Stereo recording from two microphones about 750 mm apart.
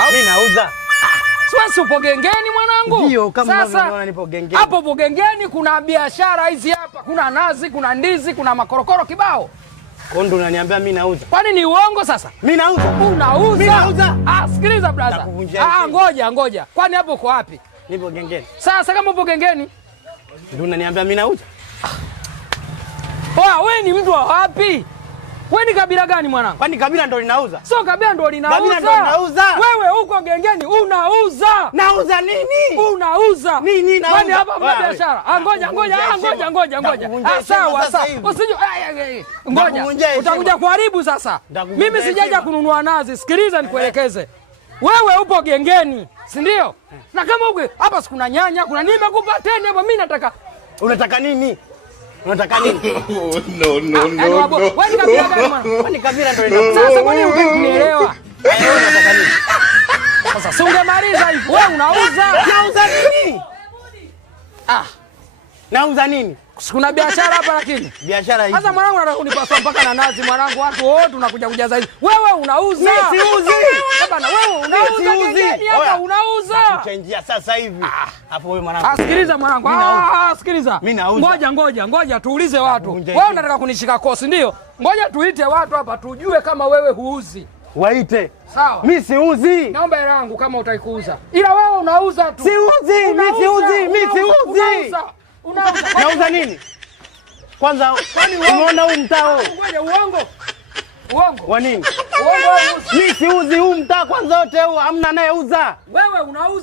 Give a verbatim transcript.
Mimi nauza. Sasa upo gengeni mwanangu? Ndio, kama unaona nipo gengeni. Hapo upo gengeni kuna biashara hizi hapa. Kuna nazi, kuna ndizi, kuna makorokoro kibao. Kondo unaniambia mimi nauza. Kwani ni uongo sasa? Mimi nauza. Unauza? Mimi nauza. Ah, sikiliza brother. Ah, ngoja ngoja. Kwani hapo uko wapi? Nipo gengeni. Sasa kama upo gengeni, ndio unaniambia mimi nauza? Poa, wewe ni mtu wa wapi? Wewe ni kabila gani mwanangu? Kwani kabila ndo linauza? Sio kabila ndo linauza. Kabila ndo linauza. Wewe huko gengeni unauza. Nauza nini? Unauza. Nini nauza? Kwani hapa kuna biashara? Ah, ngoja ngoja, ah ngoja ngoja ngoja. Ah, sawa sawa. Usije ngoja. Utakuja kuharibu sasa. Mimi sijaja kununua nazi. Sikiliza nikuelekeze. Wewe upo gengeni, si ndio? Na kama huko hapa sikuna nyanya, kuna nini nimekupa tena hapa mimi nataka. Unataka nini? Unataka nini? No no no. Wewe ni kabila gani mwana? Kwani kabila ndio linauza. Sasa kwa nini ukinielewa? Unataka nini? Sasa si ungemaliza hivi. Wewe unauza? Nauza nini? Ah. Nauza nini? Kuna biashara hapa lakini. Biashara hii. Sasa mwanangu unataka kunipasua mpaka na nazi mwanangu, watu wote tunakuja kujaza hizi. Wewe unauza? Mimi siuzi. Bwana wewe unauza gengeni hapa unauza. Kuchangia sasa hivi. Hapo wewe mwanangu. Ah, sikiliza mwanangu. Ah, sikiliza. Mimi nauza. Ngoja ngoja ngoja tuulize watu. Wewe unataka kunishika kosi ndio? Ngoja tuite watu hapa tujue kama wewe huuzi. Waite. Sawa. Mimi siuzi. Naomba hela yangu kama utaikuuza. Ila wewe unauza tu. Siuzi, mimi siuzi, mimi siuzi. Unauza. Nauza nini? Kwanza umeona huu mtaa huu? Ngoja uongo. Uongo. Wa nini? Uongo. Mimi siuzi huu mtaa kwanza wote huu hamna anayeuza. Wewe unauza.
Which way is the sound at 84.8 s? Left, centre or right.
Right.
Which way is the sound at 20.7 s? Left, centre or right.
Left.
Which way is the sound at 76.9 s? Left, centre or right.
Left.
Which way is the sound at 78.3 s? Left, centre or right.
Left.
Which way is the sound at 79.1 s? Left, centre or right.
Centre.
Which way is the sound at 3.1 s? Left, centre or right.
Left.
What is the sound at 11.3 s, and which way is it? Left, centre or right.
Speech, right.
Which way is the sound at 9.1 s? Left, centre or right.
Right.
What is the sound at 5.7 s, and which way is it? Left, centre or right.
A woman's voice, right.